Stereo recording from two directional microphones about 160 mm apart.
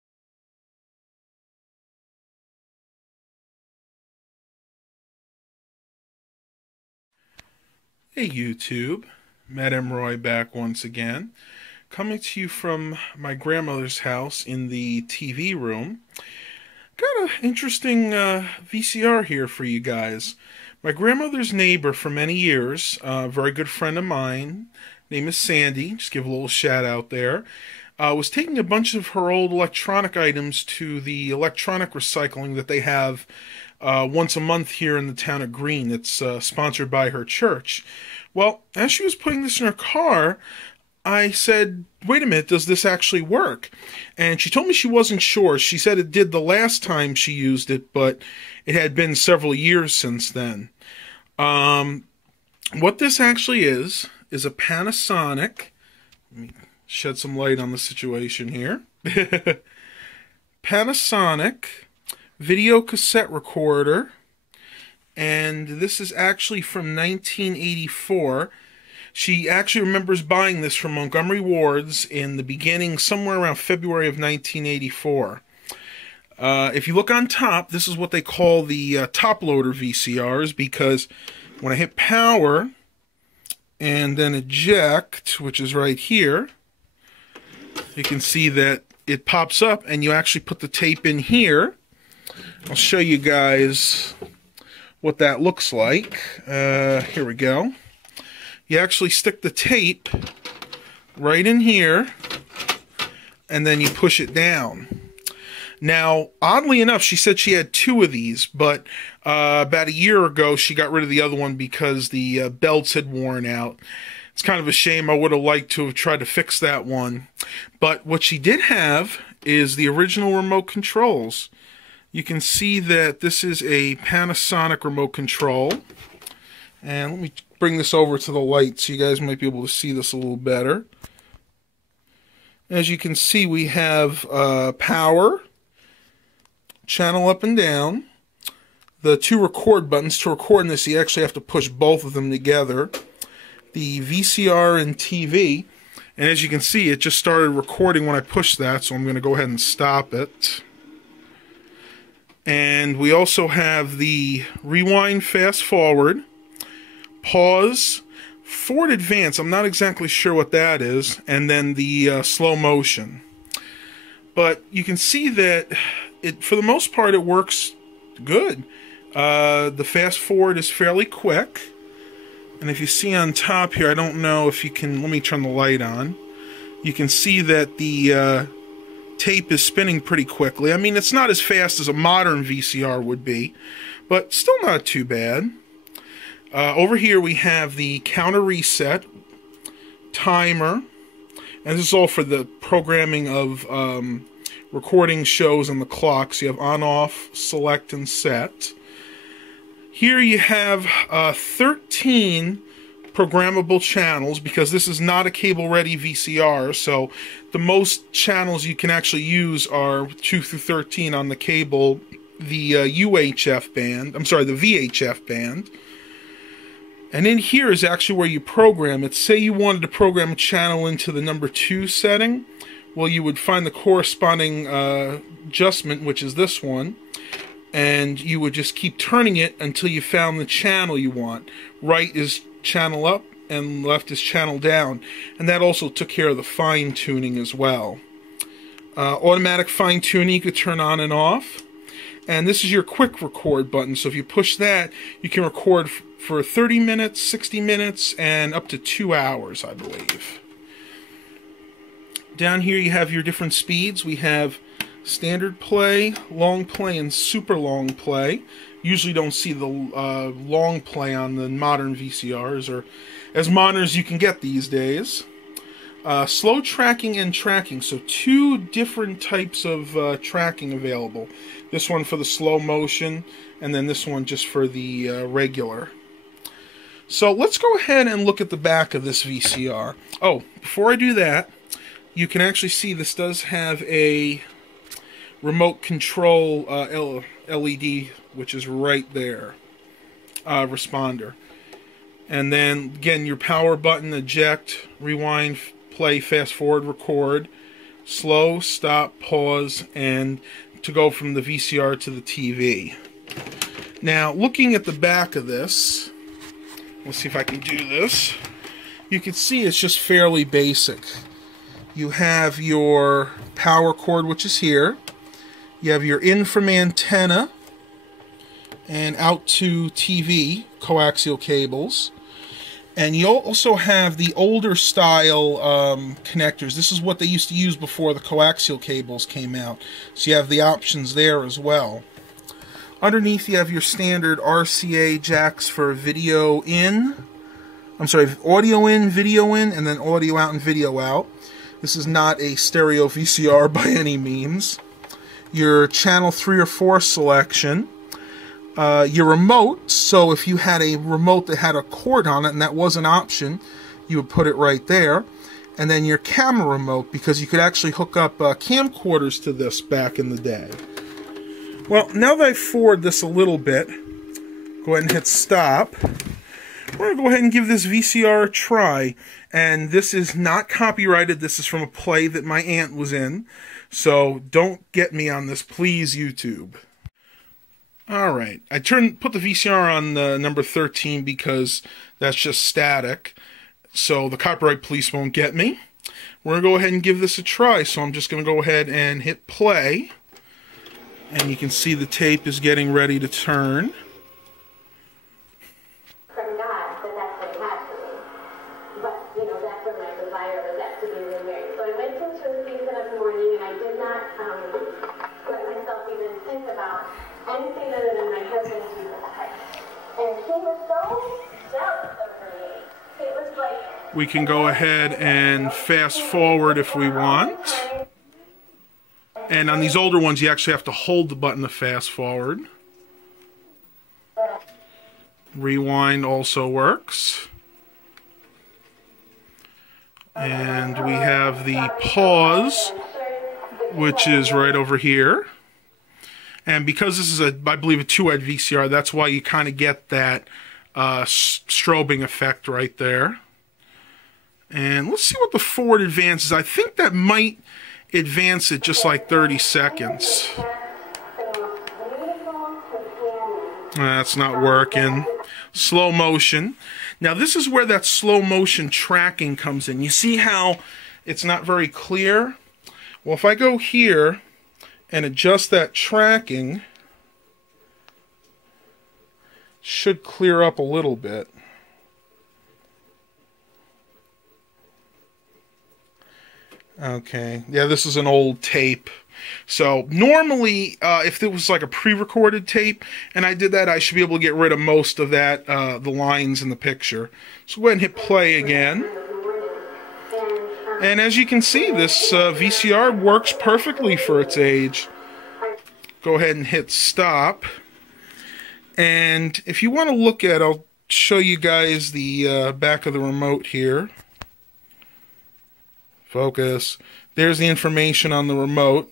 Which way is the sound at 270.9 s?
Centre (ahead or behind).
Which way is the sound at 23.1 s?
15° left (ahead or behind).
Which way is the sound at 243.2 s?
20° left (ahead or behind).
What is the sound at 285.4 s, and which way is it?
Speech, 15° left (ahead or behind).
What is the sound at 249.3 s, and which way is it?
Speech, 15° left (ahead or behind).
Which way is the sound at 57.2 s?
15° left (ahead or behind).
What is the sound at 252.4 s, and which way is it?
Speech, 15° left (ahead or behind).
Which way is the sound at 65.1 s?
5° left (ahead or behind).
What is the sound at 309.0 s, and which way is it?
Speech, 30° right (ahead or behind).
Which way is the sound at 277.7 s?
5° left (ahead or behind).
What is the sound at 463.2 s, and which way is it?
Speech, 5° left (ahead or behind).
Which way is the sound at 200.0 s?
10° left (ahead or behind).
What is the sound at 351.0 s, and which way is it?
Speech, 20° right (ahead or behind).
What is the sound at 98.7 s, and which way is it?
Speech, 15° left (ahead or behind).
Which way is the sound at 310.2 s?
30° right (ahead or behind).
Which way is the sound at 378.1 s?
15° left (ahead or behind).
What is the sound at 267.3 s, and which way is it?
Speech, 10° left (ahead or behind).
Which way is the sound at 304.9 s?
30° left (ahead or behind).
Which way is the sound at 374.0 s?
10° right (ahead or behind).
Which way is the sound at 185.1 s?
15° left (ahead or behind).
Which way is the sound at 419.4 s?
15° left (ahead or behind).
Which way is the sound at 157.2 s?
15° left (ahead or behind).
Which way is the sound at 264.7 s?
50° left (ahead or behind).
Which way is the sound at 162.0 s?
20° left (ahead or behind).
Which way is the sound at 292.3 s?
15° left (ahead or behind).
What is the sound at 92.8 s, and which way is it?
Speech, 10° left (ahead or behind).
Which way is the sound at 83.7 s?
15° left (ahead or behind).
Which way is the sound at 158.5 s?
20° left (ahead or behind).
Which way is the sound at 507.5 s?
60° left (ahead or behind).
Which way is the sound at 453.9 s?
15° left (ahead or behind).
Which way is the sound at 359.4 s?
50° right (ahead or behind).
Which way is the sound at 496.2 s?
10° left (ahead or behind).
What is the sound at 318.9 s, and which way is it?
Speech, 25° right (ahead or behind).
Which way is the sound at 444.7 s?
15° left (ahead or behind).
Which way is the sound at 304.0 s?
Centre (ahead or behind).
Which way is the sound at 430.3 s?
15° left (ahead or behind).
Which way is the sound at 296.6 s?
25° left (ahead or behind).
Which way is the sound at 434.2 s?
10° left (ahead or behind).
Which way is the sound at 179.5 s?
10° left (ahead or behind).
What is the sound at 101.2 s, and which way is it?
Speech, 15° left (ahead or behind).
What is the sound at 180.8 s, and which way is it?
Speech, 10° left (ahead or behind).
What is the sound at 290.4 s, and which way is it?
Speech, 15° left (ahead or behind).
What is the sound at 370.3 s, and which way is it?
Speech, 5° left (ahead or behind).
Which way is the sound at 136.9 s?
15° left (ahead or behind).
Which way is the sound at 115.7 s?
10° left (ahead or behind).